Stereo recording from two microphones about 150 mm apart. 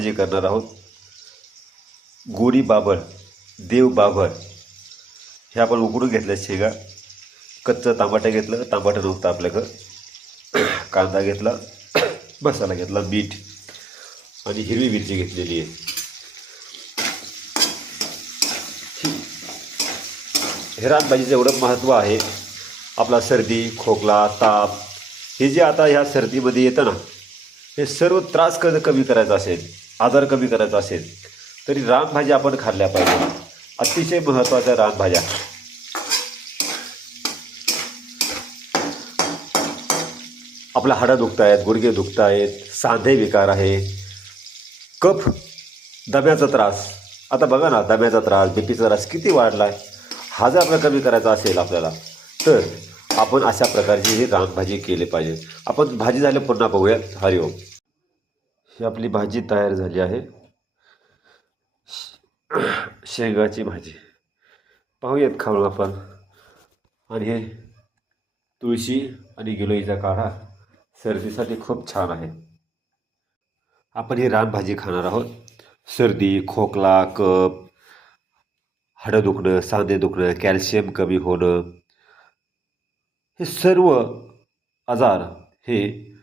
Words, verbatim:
जे करणार आहोत गोडी बाभळ, देव बाभळ हे आपण उकडून घेतल्या शेंगा. कच्चं तांबाटं घेतलं, तांबाटं नव्हतं आपल्याकडं. कांदा घेतला, मसाला घेतला, मीठ आणि हिरवी मिरची घेतलेली आहे. हे रानभाजीचं एवढं महत्त्व आहे. आपला सर्दी, खोकला, ताप हे जे आता ह्या सर्दीमध्ये येतं ना, हे सर्व त्रास कधी कमी करायचा असेल, आजार कमी करायचा असेल तरी रानभाज्या आपण खाल्ल्या पाहिजे. अतिशय महत्त्वाच्या रानभाज्या. आपल्या हाडं दुखत आहेत, गुडघे दुखत आहेत, सांधे विकार आहे, कफ, दम्याचा त्रास. आता बघा ना, दम्याचा त्रास, बीपीचा त्रास किती वाढला आहे. हा जर आपल्याला कमी करायचा असेल आपल्याला तर आपण अशा प्रकारची ही रानभाजी केली पाहिजे. आपण भाजी झाली पुन्हा बघूया. हरिओम. ही आपली भाजी तयार झाली आहे, शेंगाची भाजी. पाहूयात खाऊन आपण. आणि हे तुळशी आणि गिलोईचा काढा सर्दीसाठी खूप छान आहे. आपण ही रानभाजी खाणार आहोत. सर्दी, खोकला, कफ, हाडं दुखणं, सांधे दुखणं, कॅल्शियम कमी होणं, हे सर्व आजार हे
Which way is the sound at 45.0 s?
10° left (ahead or behind).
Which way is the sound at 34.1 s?
5° left (ahead or behind).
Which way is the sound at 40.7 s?
5° left (ahead or behind).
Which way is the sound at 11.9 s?
15° right (ahead or behind).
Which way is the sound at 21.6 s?
5° right (ahead or behind).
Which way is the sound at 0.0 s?
5° right (ahead or behind).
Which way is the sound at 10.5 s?
5° right (ahead or behind).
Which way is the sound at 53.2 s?
15° left (ahead or behind).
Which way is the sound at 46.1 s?
10° left (ahead or behind).